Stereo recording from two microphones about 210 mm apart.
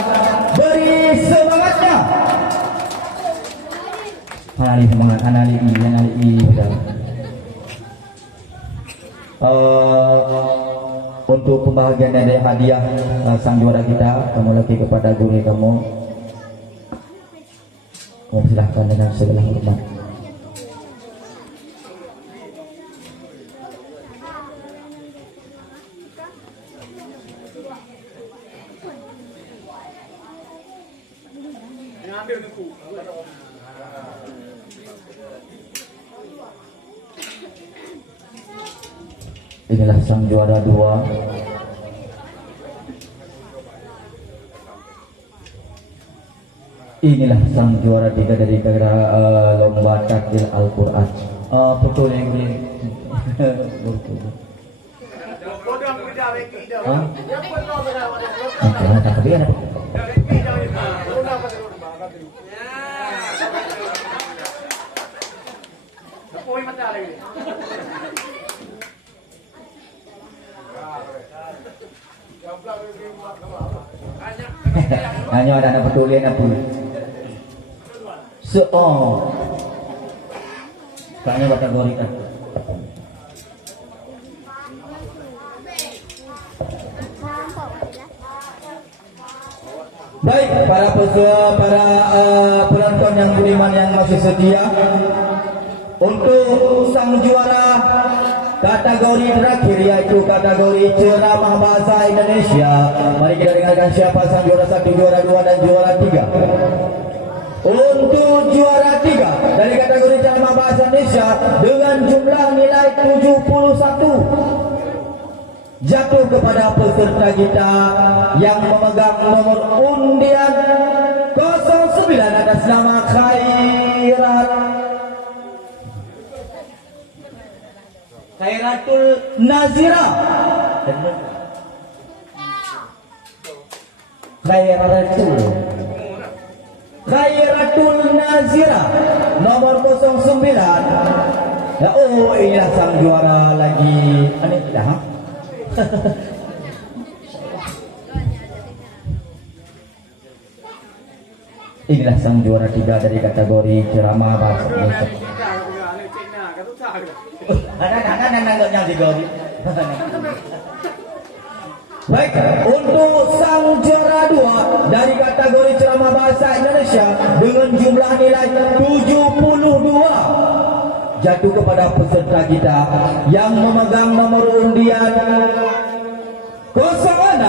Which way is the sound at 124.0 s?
50° right (ahead or behind).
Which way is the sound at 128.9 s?
50° right (ahead or behind).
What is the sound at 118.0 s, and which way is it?
A man's voice, 50° right (ahead or behind).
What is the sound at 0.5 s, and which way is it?
Music, 45° right (ahead or behind).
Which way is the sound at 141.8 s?
45° right (ahead or behind).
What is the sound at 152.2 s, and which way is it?
A man's voice, 50° right (ahead or behind).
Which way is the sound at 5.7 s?
40° right (ahead or behind).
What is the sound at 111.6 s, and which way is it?
Music, 45° right (ahead or behind).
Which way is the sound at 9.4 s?
50° right (ahead or behind).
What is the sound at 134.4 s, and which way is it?
A man's voice, 50° right (ahead or behind).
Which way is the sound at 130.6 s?
50° right (ahead or behind).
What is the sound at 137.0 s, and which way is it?
A man's voice, 50° right (ahead or behind).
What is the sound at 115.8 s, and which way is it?
A man's voice, 50° right (ahead or behind).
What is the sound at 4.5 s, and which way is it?
Speech, 40° right (ahead or behind).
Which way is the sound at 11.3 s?
50° right (ahead or behind).